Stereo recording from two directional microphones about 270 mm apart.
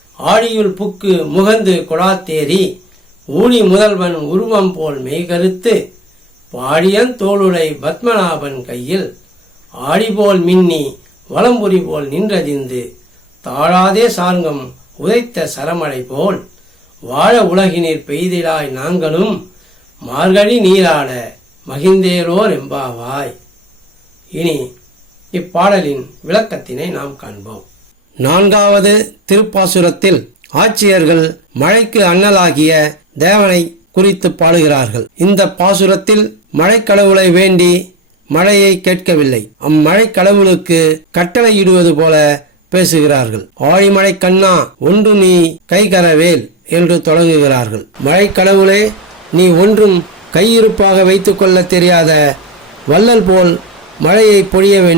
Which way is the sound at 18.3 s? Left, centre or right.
Centre.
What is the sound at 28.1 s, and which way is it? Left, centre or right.
A man's voice, right.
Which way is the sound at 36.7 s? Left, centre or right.
Right.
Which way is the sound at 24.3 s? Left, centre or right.
Centre.